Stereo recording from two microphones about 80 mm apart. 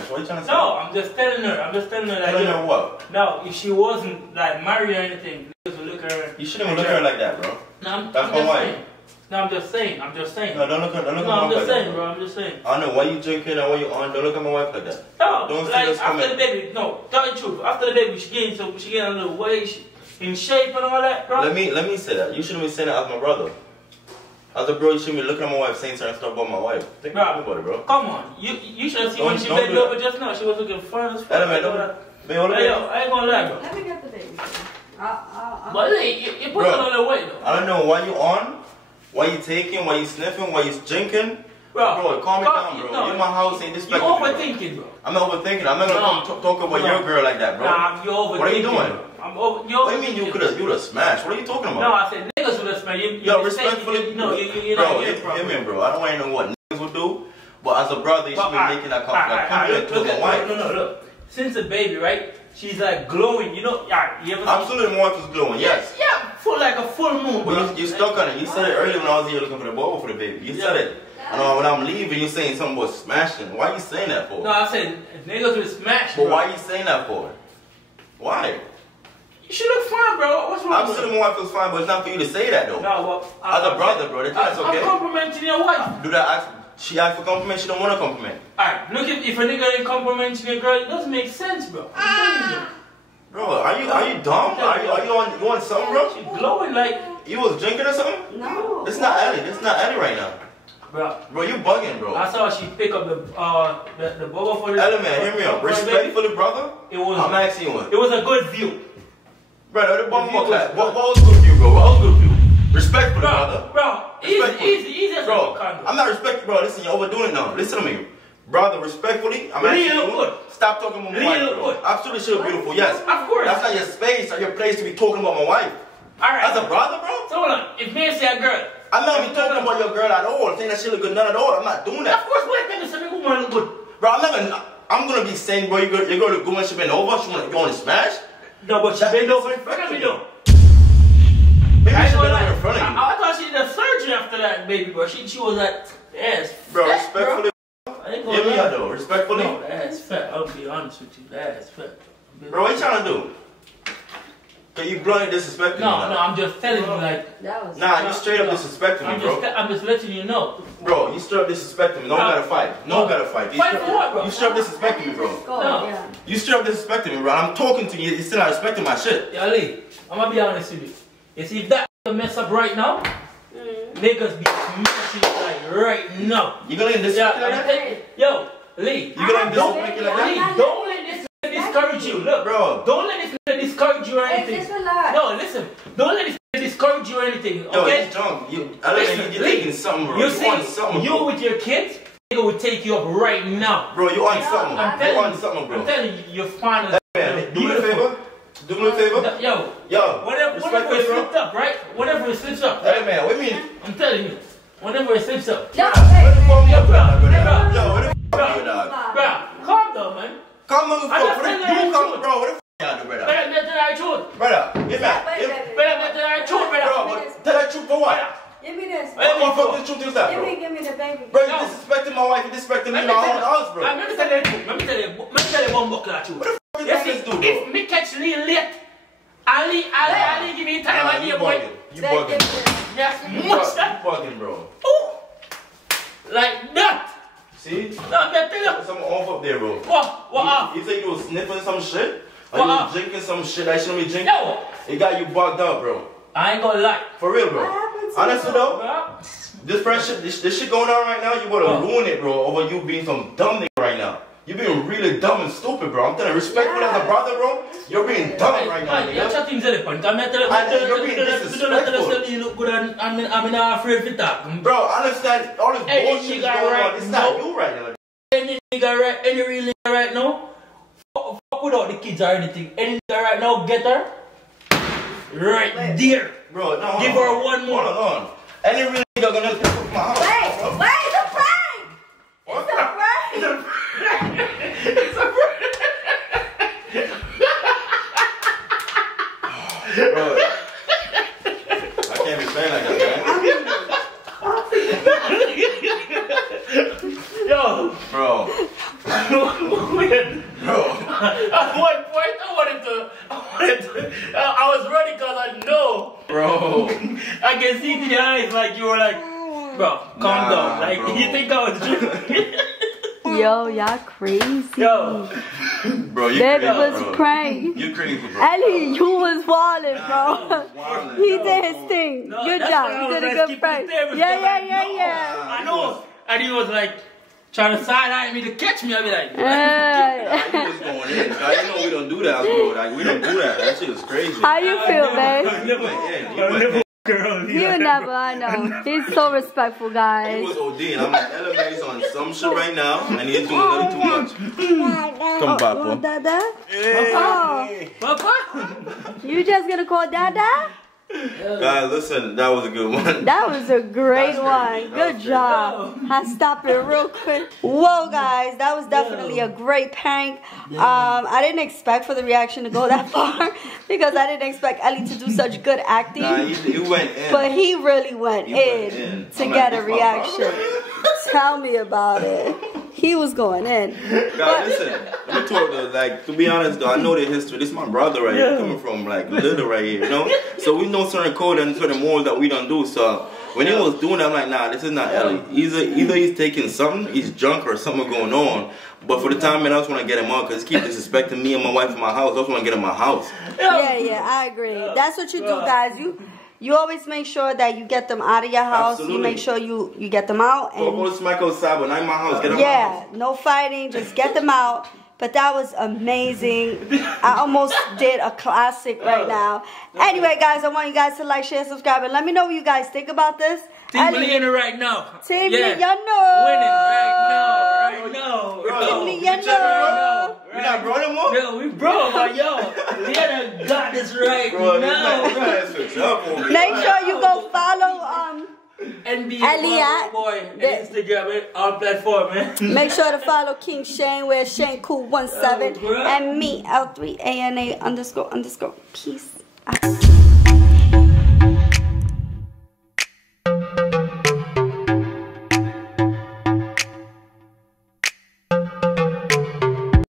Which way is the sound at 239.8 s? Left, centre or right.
Centre.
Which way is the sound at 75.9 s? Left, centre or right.
Centre.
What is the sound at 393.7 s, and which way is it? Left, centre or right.
A woman's voice, left.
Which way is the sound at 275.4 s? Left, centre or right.
Centre.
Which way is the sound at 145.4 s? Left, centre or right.
Centre.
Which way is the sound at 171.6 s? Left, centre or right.
Centre.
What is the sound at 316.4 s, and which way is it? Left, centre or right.
A man's voice, centre.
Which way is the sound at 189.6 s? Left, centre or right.
Centre.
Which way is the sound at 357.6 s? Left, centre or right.
Centre.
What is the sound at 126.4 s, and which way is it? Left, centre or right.
A man's voice, centre.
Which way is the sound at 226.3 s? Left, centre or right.
Centre.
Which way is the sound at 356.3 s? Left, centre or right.
Left.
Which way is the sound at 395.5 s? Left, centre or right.
Left.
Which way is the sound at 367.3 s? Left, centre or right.
Centre.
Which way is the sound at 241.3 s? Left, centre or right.
Centre.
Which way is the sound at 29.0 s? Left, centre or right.
Centre.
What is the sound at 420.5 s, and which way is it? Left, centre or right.
A man's voice, centre.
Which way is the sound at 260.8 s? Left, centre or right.
Centre.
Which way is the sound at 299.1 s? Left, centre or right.
Centre.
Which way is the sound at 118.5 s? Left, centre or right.
Centre.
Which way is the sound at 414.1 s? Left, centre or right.
Centre.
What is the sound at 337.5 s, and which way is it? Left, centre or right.
Speech, left.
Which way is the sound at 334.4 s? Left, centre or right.
Left.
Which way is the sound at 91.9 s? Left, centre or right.
Centre.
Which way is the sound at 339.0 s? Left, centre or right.
Left.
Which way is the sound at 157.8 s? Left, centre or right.
Centre.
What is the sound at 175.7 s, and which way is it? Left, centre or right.
Speech, centre.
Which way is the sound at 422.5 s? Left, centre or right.
Centre.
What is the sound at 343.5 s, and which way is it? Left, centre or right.
A child's voice, left.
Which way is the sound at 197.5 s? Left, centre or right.
Centre.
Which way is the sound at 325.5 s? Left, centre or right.
Centre.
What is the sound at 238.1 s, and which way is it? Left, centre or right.
Speech, centre.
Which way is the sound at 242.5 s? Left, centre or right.
Centre.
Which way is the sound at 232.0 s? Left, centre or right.
Centre.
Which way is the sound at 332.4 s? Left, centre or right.
Centre.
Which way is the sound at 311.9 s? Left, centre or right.
Centre.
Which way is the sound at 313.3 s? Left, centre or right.
Centre.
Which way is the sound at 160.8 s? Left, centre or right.
Centre.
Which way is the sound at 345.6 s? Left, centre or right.
Left.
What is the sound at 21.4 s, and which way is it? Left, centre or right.
Speech, centre.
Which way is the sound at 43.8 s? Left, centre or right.
Centre.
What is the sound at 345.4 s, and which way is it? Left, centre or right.
A woman's voice, left.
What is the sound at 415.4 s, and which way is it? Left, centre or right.
A woman's voice, centre.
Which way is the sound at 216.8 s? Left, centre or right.
Centre.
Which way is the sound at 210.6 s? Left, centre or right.
Centre.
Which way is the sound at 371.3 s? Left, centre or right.
Left.